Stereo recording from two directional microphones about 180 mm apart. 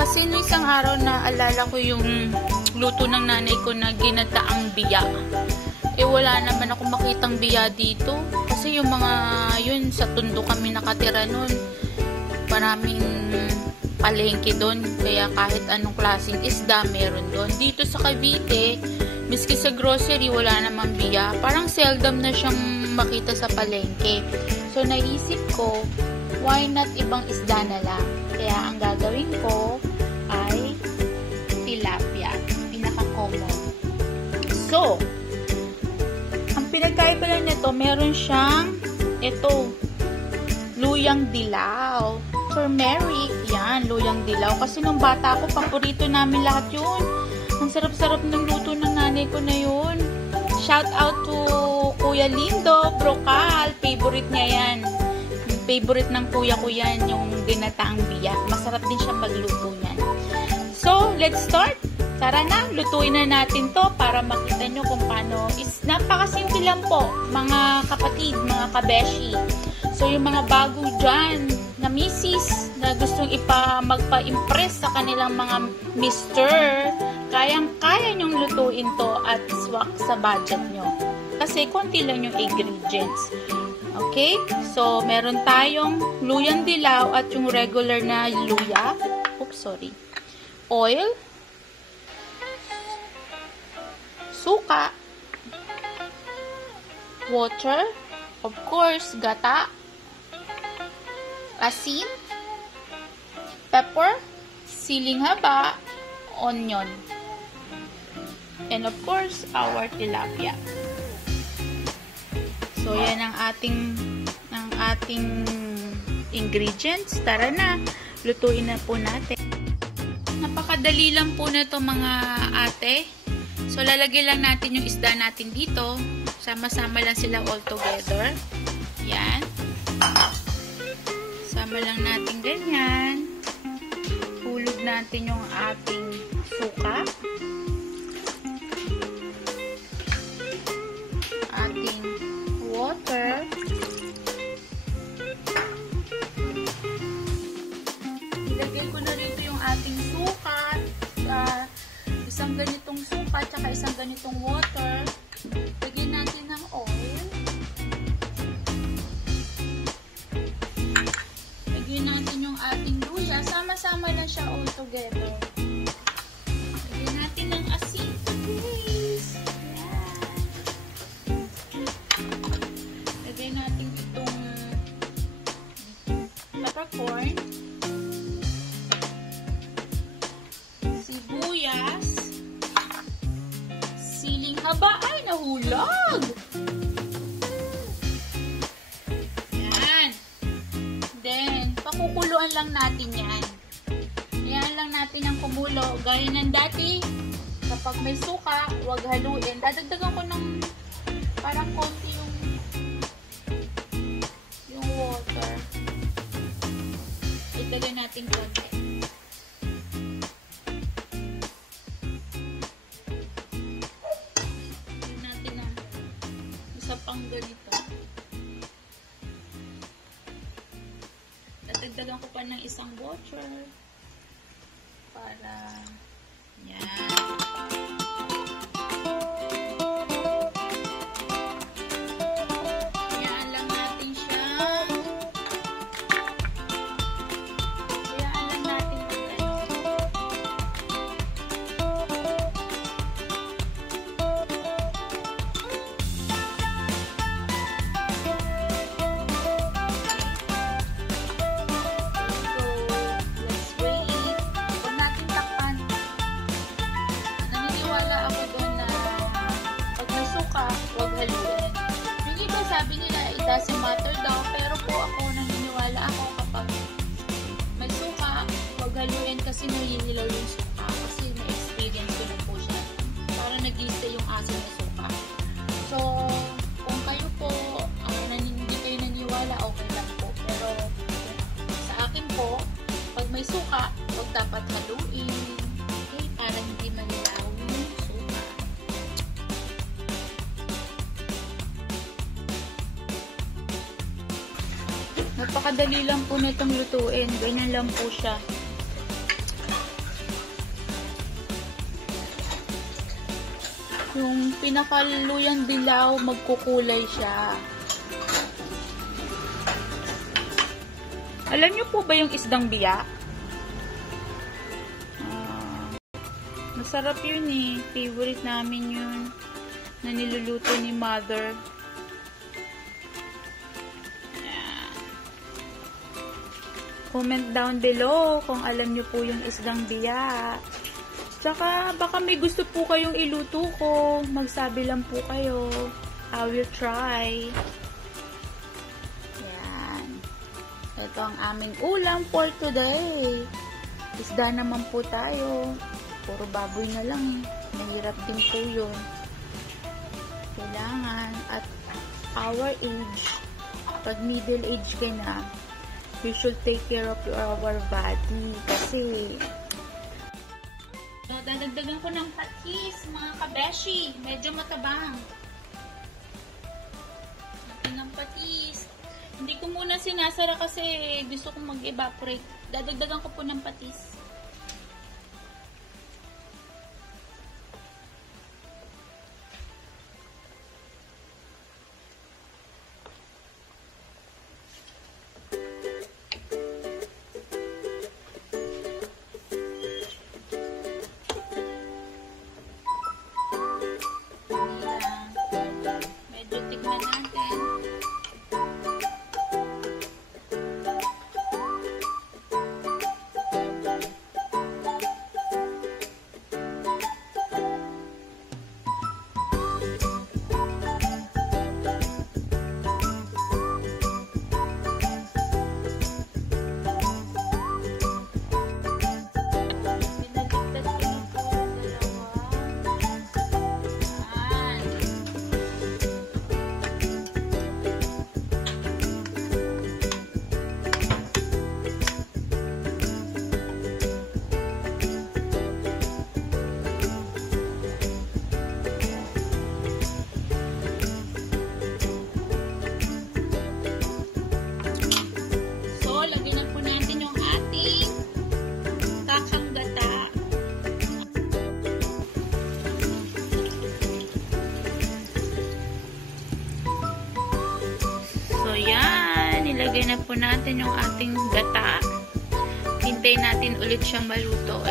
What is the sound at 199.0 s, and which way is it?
Music, centre (ahead or behind).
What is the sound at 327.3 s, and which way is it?
Speech, 10° left (ahead or behind).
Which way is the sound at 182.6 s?
Centre (ahead or behind).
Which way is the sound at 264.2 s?
Centre (ahead or behind).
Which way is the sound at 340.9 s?
20° left (ahead or behind).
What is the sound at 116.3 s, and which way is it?
Speech, centre (ahead or behind).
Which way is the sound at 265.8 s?
20° right (ahead or behind).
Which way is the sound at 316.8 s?
10° left (ahead or behind).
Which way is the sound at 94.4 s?
5° left (ahead or behind).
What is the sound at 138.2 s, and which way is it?
Music, centre (ahead or behind).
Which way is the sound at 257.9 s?
20° right (ahead or behind).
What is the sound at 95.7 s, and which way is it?
Music, centre (ahead or behind).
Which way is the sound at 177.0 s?
Centre (ahead or behind).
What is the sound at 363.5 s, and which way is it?
A woman's voice, 35° right (ahead or behind).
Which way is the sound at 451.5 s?
Centre (ahead or behind).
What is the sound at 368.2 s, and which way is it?
Music, 60° right (ahead or behind).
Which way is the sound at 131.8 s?
10° right (ahead or behind).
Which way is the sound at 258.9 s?
Centre (ahead or behind).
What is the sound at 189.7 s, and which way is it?
Music, 55° right (ahead or behind).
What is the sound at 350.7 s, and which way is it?
Music, 15° left (ahead or behind).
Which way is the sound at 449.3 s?
45° right (ahead or behind).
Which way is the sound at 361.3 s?
45° right (ahead or behind).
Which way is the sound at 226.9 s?
Centre (ahead or behind).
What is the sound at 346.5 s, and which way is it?
Speech, 15° left (ahead or behind).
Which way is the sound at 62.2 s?
Centre (ahead or behind).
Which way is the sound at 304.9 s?
20° left (ahead or behind).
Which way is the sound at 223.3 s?
30° right (ahead or behind).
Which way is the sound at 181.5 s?
35° right (ahead or behind).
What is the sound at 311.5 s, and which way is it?
Speech, 10° left (ahead or behind).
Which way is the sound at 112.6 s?
Centre (ahead or behind).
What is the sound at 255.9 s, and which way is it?
Music, centre (ahead or behind).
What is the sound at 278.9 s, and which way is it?
Music, centre (ahead or behind).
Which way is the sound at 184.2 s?
25° right (ahead or behind).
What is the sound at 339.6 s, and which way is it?
Music, 20° left (ahead or behind).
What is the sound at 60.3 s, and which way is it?
Music, centre (ahead or behind).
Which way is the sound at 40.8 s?
Centre (ahead or behind).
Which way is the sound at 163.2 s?
20° right (ahead or behind).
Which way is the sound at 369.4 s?
35° right (ahead or behind).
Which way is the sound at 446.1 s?
30° right (ahead or behind).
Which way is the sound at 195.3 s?
Centre (ahead or behind).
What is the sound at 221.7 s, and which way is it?
Dishes, 45° right (ahead or behind).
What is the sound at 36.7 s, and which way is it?
Music, 15° left (ahead or behind).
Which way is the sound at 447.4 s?
40° right (ahead or behind).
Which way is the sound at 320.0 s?
5° left (ahead or behind).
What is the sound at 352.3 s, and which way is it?
Speech, 15° left (ahead or behind).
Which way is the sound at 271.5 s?
Centre (ahead or behind).